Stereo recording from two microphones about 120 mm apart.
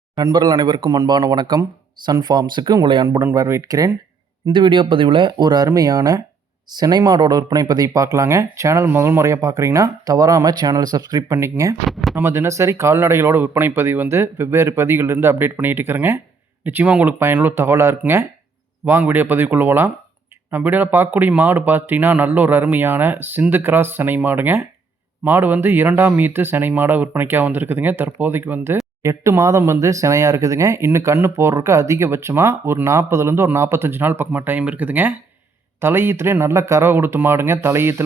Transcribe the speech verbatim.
நண்பர்கள் அனைவருக்கும் அன்பான வணக்கம். சன் ஃபார்ம்ஸுக்கு உங்களை அன்புடன் வரவேற்கிறேன். இந்த வீடியோ பதிவில் ஒரு அருமையான சினை மாடோட விற்பனை பதிவை பார்க்கலாங்க. சேனல் முதல் முறையாக பார்க்குறீங்கன்னா தவறாமல் சேனலை சப்ஸ்கிரைப் பண்ணிக்கங்க. நம்ம தினசரி கால்நடைகளோட விற்பனை பதிவு வந்து வெவ்வேறு பதிவுகளிலிருந்து அப்டேட் பண்ணிகிட்டு இருக்கிறேங்க. நிச்சயமாக உங்களுக்கு பயனுள்ள தகவலாக இருக்குங்க. வாங்க வீடியோ பதிவுக்குள்ளே போகலாம். நம்ம வீடியோவில் பார்க்கக்கூடிய மாடு பார்த்தீங்கன்னா நல்ல ஒரு அருமையான சிந்து கிராஸ் சினை மாடுங்க. மாடு வந்து இரண்டாம் மீத்து சினை மாடாக விற்பனைக்காக வந்துருக்குதுங்க. தற்போதைக்கு வந்து எட்டு மாதம் வந்து சினையாக இருக்குதுங்க. இன்னும் கண்ணு போடுறதுக்கு அதிகபட்சமாக ஒரு நாற்பதுலேருந்து ஒரு நாற்பத்தஞ்சு நாள் பக்கமாக டைம் இருக்குதுங்க. தலையீத்துலேயே நல்ல கரை கொடுத்து மாடுங்க. தலையீத்தில்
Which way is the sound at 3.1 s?
25° right (ahead or behind).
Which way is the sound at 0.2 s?
30° right (ahead or behind).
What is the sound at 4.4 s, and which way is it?
Speech, 40° right (ahead or behind).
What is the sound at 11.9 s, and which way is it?
Speech, centre (ahead or behind).